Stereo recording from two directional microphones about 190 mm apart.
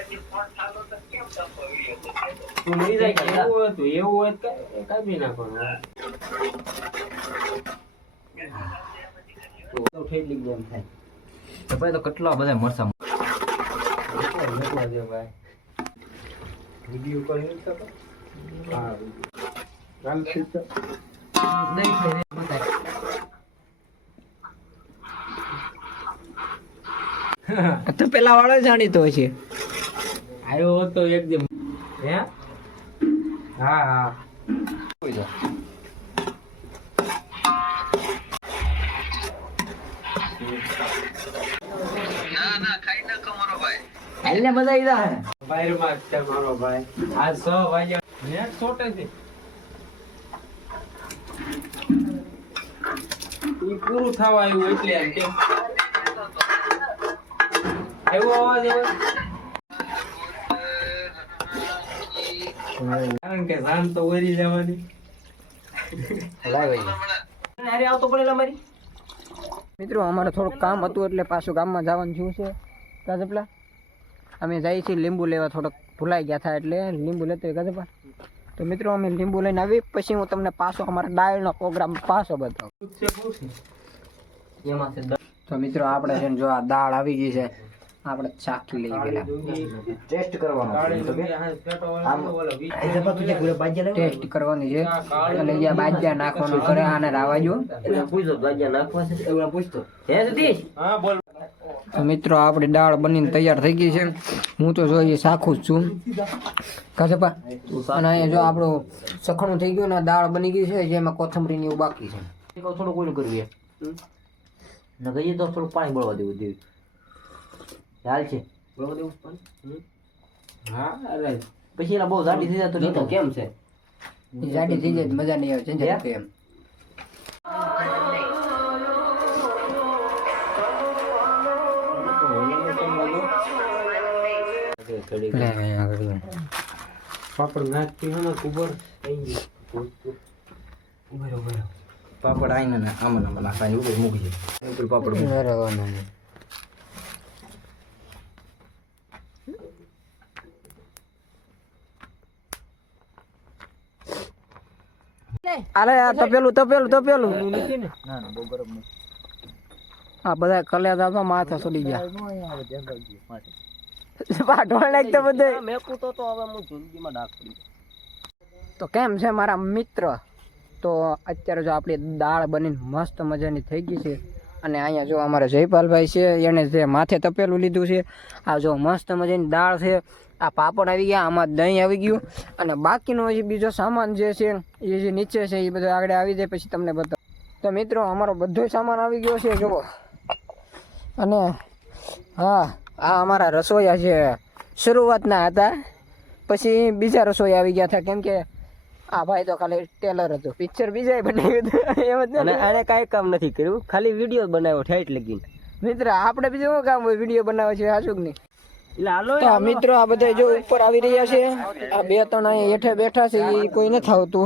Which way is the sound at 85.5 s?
Centre (ahead or behind).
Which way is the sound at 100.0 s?
70° left (ahead or behind).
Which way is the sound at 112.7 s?
20° right (ahead or behind).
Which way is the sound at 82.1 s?
5° right (ahead or behind).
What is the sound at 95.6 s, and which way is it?
Speech, centre (ahead or behind).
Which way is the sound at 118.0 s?
15° right (ahead or behind).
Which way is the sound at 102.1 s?
35° left (ahead or behind).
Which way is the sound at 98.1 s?
65° left (ahead or behind).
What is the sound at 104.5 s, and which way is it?
Speech, 30° left (ahead or behind).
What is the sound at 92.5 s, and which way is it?
Speech, 5° left (ahead or behind).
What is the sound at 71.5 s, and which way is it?
Speech, 5° right (ahead or behind).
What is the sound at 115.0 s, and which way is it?
Speech, 20° right (ahead or behind).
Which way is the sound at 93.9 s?
5° left (ahead or behind).